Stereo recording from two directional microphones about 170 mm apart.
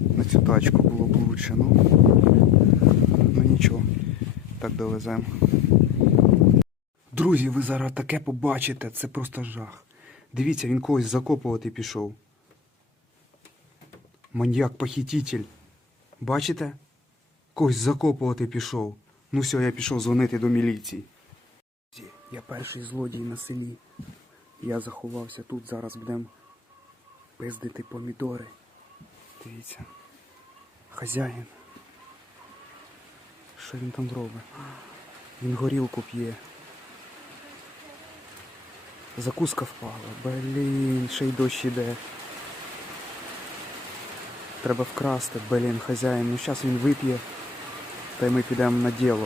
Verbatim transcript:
На цю тачку було б лучше, ну, ну нічого, так довеземо. Друзі, ви зараз таке побачите, це просто жах. Дивіться, він когось закопувати пішов. Маньяк-похититель. Бачите? Когось закопувати пішов. Ну все, я пішов дзвонити до міліції. Я перший злодій на селі. Я заховався тут, зараз будемо пиздити помідори. Дивіться. Хазяїн. Що він там робить? Він горілку п'є. Закуска впала. Блін, ще й дощ іде. Треба вкрасти, блін, хазяїн. Ну зараз він вип'є, та й ми підемо на діло.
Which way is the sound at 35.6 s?
Centre (ahead or behind).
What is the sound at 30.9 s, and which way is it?
Speech, 15° right (ahead or behind).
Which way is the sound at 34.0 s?
5° right (ahead or behind).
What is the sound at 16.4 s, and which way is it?
Speech, centre (ahead or behind).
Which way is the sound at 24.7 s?
10° right (ahead or behind).